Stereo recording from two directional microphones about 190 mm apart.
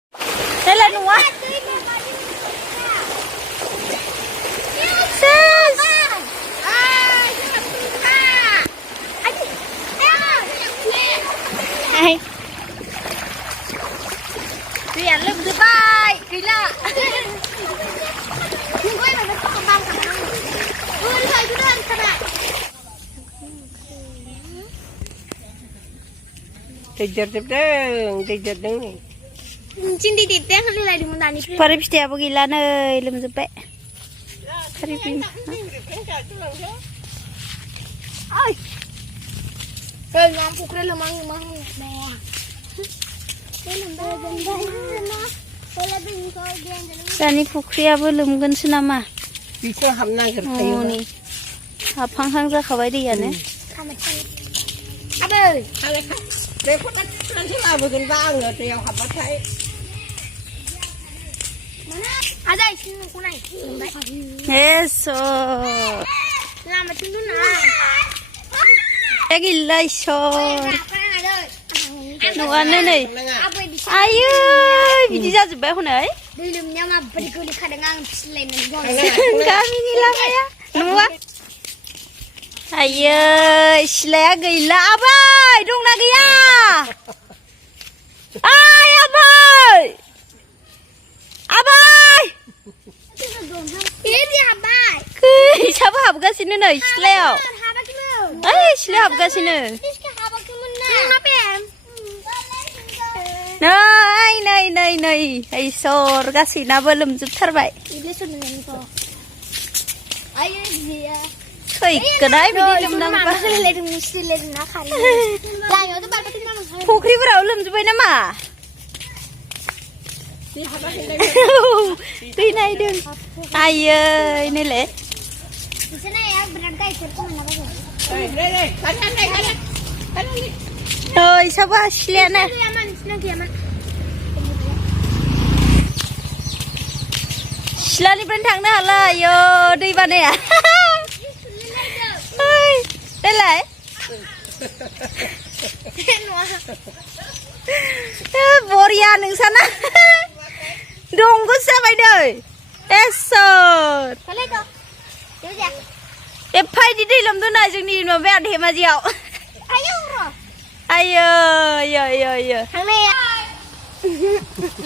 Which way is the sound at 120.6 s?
25° left (ahead or behind).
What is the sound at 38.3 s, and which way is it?
Speech, 20° right (ahead or behind).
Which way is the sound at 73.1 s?
55° left (ahead or behind).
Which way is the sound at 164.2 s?
40° right (ahead or behind).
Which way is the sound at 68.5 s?
25° left (ahead or behind).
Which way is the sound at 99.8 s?
30° left (ahead or behind).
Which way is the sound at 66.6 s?
55° left (ahead or behind).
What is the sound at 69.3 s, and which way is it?
Speech, centre (ahead or behind).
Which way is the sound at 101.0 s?
50° left (ahead or behind).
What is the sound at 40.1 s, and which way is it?
Speech, 45° right (ahead or behind).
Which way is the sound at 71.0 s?
35° left (ahead or behind).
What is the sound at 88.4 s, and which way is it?
Speech, 10° right (ahead or behind).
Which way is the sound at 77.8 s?
35° left (ahead or behind).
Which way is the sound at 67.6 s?
30° left (ahead or behind).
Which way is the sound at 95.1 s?
Centre (ahead or behind).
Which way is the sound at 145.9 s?
50° left (ahead or behind).